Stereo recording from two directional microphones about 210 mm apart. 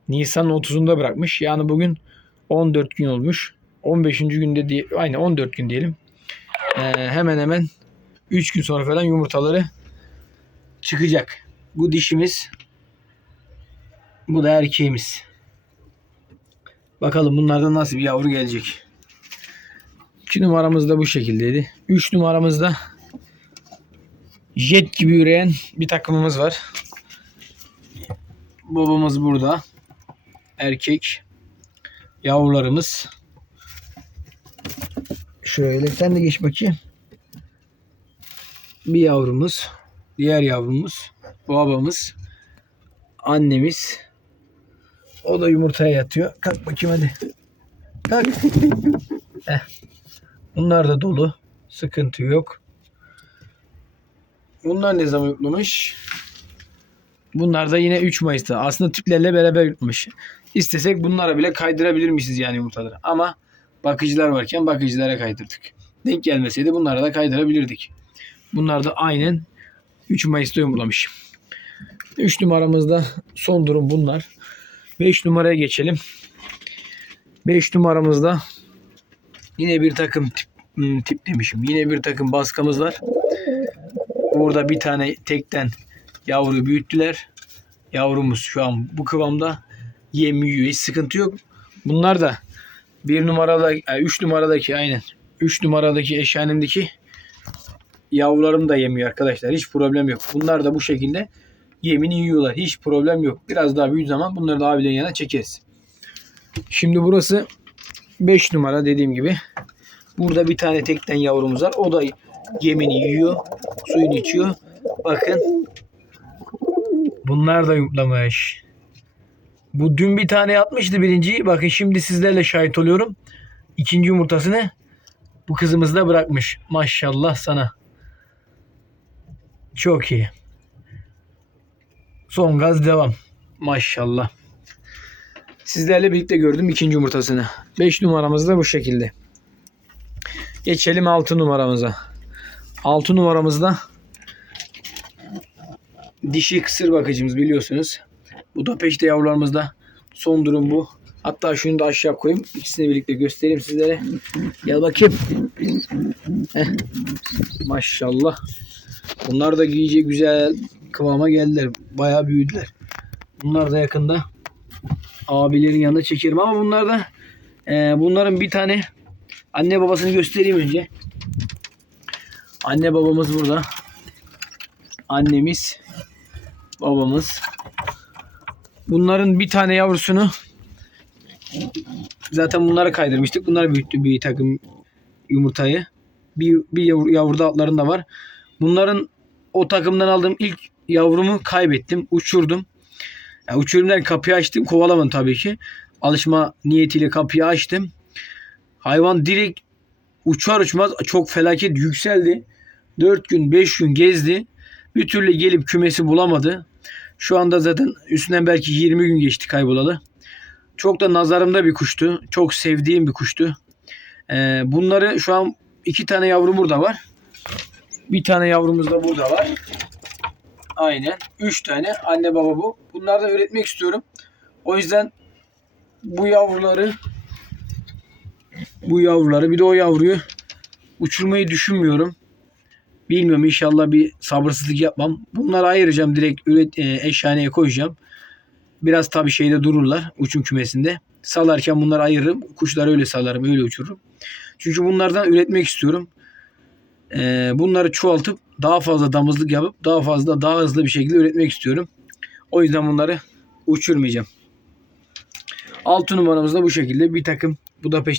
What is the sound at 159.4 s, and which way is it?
A man's voice, 5° right (ahead or behind).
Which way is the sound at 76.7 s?
20° right (ahead or behind).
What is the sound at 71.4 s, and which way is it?
Speech, 20° right (ahead or behind).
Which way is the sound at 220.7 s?
5° left (ahead or behind).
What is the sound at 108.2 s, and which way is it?
Speech, 35° right (ahead or behind).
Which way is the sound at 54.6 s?
5° left (ahead or behind).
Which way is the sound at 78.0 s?
5° right (ahead or behind).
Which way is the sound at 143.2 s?
15° right (ahead or behind).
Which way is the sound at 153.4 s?
10° left (ahead or behind).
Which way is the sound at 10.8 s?
10° right (ahead or behind).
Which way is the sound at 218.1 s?
35° right (ahead or behind).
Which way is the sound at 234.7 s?
5° right (ahead or behind).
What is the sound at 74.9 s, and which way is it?
Speech, 30° right (ahead or behind).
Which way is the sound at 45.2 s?
40° left (ahead or behind).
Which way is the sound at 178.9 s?
Centre (ahead or behind).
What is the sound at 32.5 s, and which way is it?
Speech, 25° right (ahead or behind).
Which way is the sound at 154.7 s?
20° left (ahead or behind).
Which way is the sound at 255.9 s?
10° right (ahead or behind).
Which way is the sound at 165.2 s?
10° left (ahead or behind).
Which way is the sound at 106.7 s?
5° right (ahead or behind).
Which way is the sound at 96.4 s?
15° right (ahead or behind).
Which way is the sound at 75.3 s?
10° right (ahead or behind).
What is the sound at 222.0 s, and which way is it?
A man's voice, 15° left (ahead or behind).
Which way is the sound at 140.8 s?
15° right (ahead or behind).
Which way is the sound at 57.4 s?
10° left (ahead or behind).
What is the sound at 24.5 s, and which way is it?
Speech, 40° right (ahead or behind).